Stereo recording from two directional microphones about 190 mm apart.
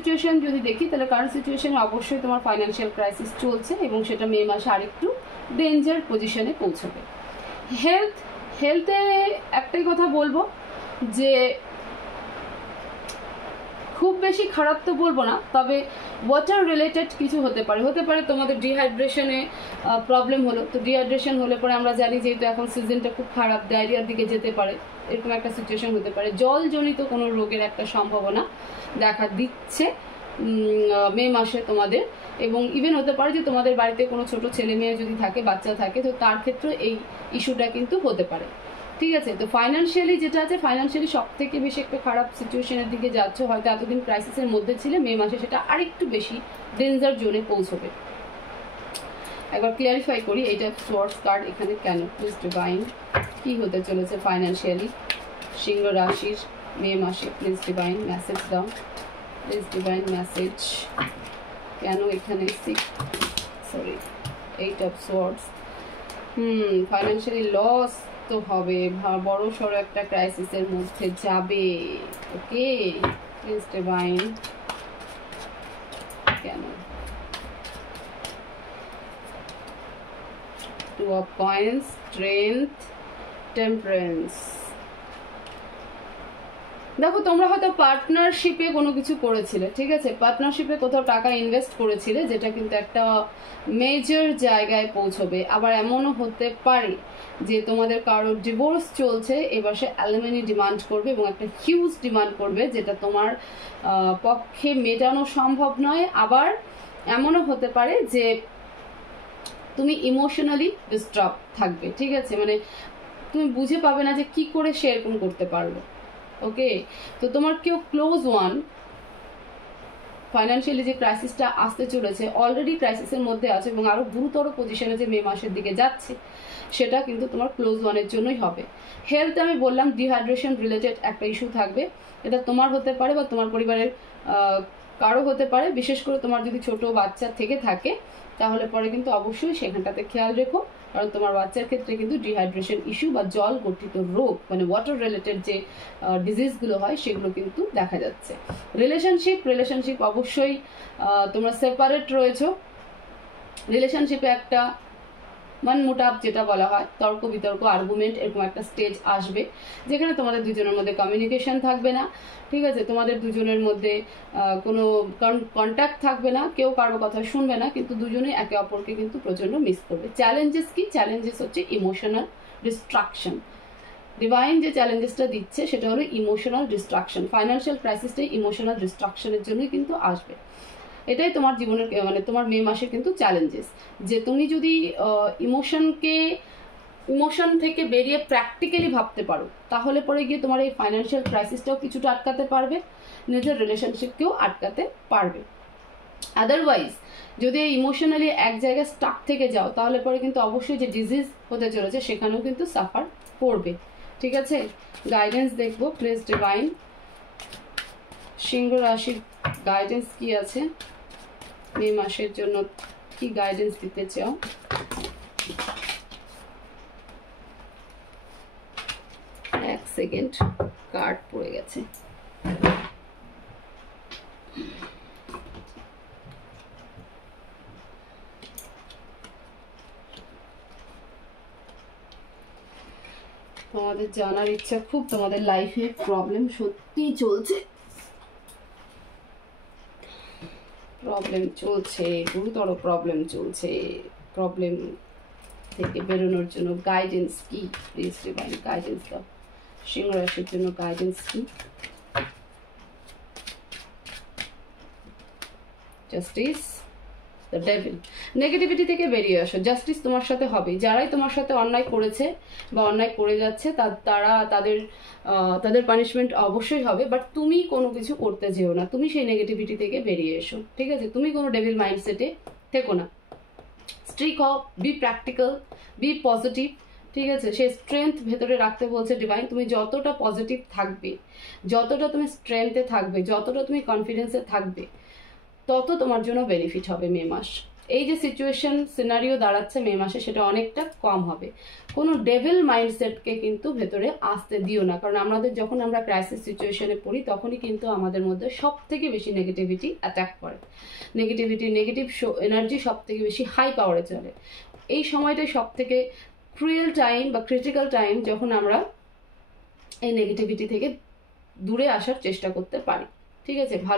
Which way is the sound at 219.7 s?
60° left (ahead or behind).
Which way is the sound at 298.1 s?
55° left (ahead or behind).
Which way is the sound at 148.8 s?
45° left (ahead or behind).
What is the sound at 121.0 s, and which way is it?
A woman's voice, 50° left (ahead or behind).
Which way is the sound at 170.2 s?
50° left (ahead or behind).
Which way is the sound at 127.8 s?
45° left (ahead or behind).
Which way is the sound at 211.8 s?
50° left (ahead or behind).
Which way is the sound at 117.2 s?
50° left (ahead or behind).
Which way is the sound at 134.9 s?
50° left (ahead or behind).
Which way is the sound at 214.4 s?
20° left (ahead or behind).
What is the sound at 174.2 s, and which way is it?
Speech, 50° left (ahead or behind).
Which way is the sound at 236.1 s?
20° left (ahead or behind).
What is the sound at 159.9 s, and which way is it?
Speech, 50° left (ahead or behind).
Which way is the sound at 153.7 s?
50° left (ahead or behind).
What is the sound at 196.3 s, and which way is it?
A woman's voice, 50° left (ahead or behind).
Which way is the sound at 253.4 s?
20° left (ahead or behind).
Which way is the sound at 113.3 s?
50° left (ahead or behind).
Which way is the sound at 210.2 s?
50° left (ahead or behind).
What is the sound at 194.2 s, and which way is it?
A woman's voice, 50° left (ahead or behind).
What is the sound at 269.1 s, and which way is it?
A woman's voice, 55° left (ahead or behind).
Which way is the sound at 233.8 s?
50° left (ahead or behind).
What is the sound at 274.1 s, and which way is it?
A woman's voice, 55° left (ahead or behind).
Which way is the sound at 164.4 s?
45° left (ahead or behind).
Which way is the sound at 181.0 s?
45° left (ahead or behind).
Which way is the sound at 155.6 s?
50° left (ahead or behind).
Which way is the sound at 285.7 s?
55° left (ahead or behind).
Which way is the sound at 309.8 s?
55° left (ahead or behind).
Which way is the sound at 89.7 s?
45° left (ahead or behind).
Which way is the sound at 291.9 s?
55° left (ahead or behind).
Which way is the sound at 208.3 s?
50° left (ahead or behind).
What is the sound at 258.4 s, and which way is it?
Speech, 50° left (ahead or behind).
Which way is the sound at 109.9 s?
50° left (ahead or behind).